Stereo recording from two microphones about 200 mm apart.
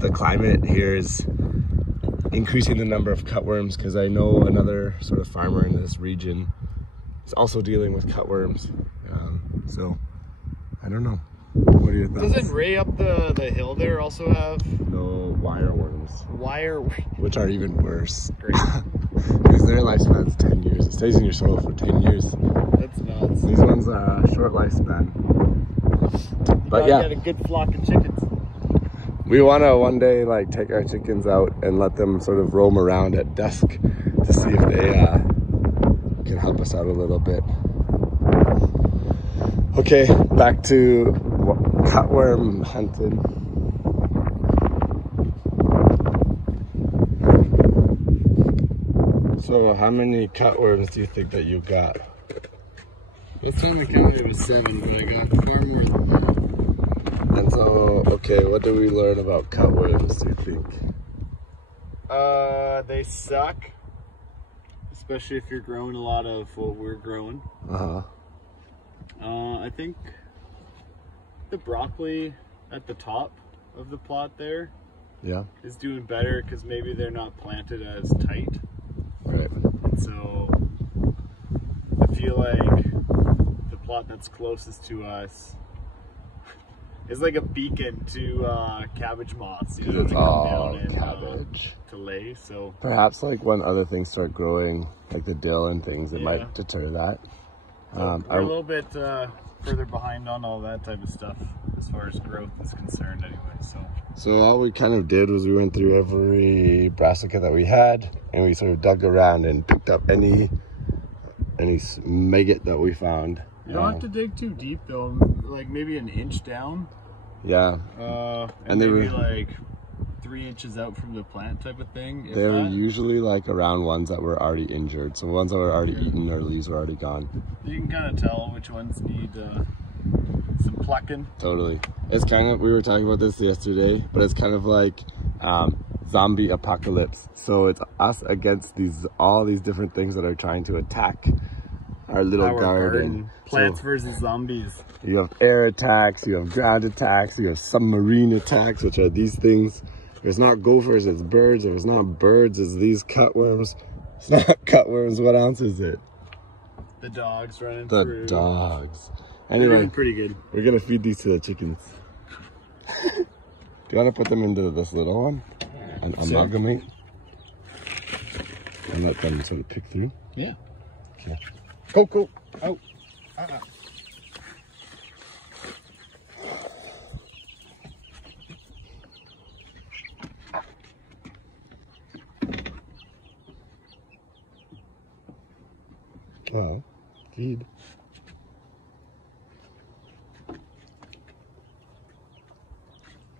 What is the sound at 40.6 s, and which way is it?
Speech, 15° right (ahead or behind).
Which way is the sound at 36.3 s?
25° right (ahead or behind).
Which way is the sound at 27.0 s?
10° right (ahead or behind).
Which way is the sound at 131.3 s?
25° right (ahead or behind).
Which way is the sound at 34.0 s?
10° right (ahead or behind).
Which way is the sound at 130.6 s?
10° right (ahead or behind).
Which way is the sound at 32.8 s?
5° right (ahead or behind).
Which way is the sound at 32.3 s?
20° right (ahead or behind).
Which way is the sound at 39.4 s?
30° right (ahead or behind).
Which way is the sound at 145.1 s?
15° left (ahead or behind).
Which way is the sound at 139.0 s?
10° left (ahead or behind).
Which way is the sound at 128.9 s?
10° right (ahead or behind).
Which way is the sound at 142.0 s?
10° left (ahead or behind).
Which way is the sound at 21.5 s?
25° right (ahead or behind).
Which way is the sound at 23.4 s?
15° right (ahead or behind).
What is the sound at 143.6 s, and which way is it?
Speech, 10° right (ahead or behind).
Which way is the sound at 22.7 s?
Centre (ahead or behind).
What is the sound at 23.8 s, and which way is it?
Speech, 15° right (ahead or behind).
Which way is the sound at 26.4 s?
25° right (ahead or behind).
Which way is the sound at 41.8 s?
10° right (ahead or behind).